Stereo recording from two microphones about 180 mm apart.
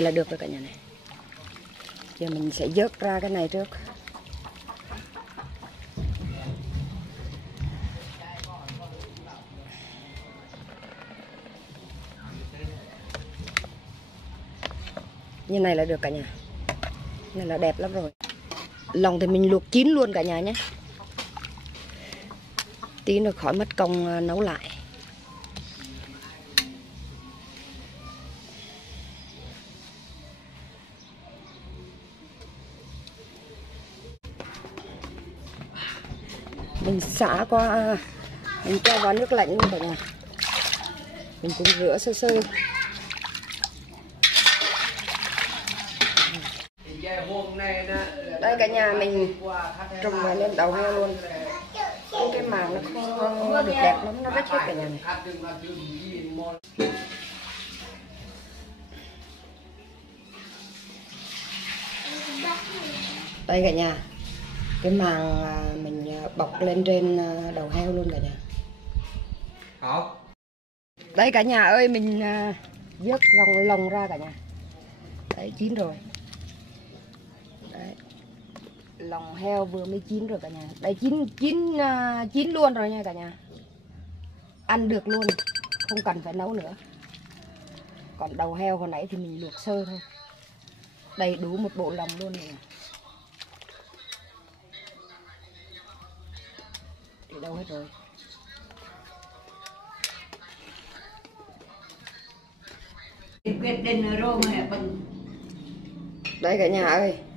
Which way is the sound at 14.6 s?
Centre (ahead or behind).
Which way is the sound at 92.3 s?
5° right (ahead or behind).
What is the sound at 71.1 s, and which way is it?
Speech, 50° right (ahead or behind).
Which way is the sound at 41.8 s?
25° right (ahead or behind).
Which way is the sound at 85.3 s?
55° left (ahead or behind).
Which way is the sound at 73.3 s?
15° right (ahead or behind).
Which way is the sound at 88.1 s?
35° right (ahead or behind).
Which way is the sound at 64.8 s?
35° right (ahead or behind).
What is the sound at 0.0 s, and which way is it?
Speech, 5° right (ahead or behind).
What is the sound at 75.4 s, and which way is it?
Speech, 45° right (ahead or behind).